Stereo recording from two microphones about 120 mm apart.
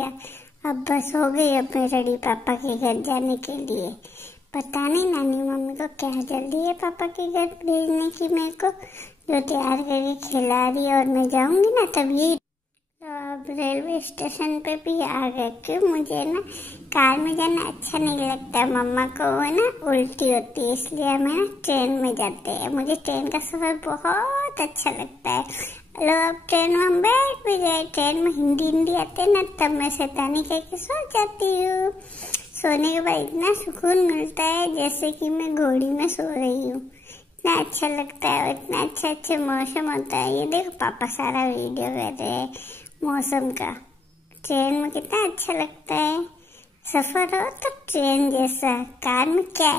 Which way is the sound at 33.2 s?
20° left (ahead or behind).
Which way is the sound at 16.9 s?
15° left (ahead or behind).